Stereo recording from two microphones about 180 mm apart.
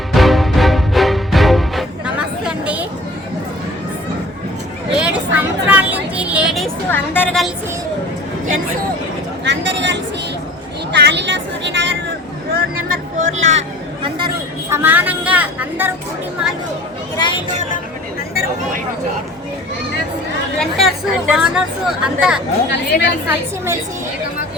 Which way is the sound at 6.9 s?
10° left (ahead or behind).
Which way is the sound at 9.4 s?
80° right.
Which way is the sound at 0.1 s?
Centre (ahead or behind).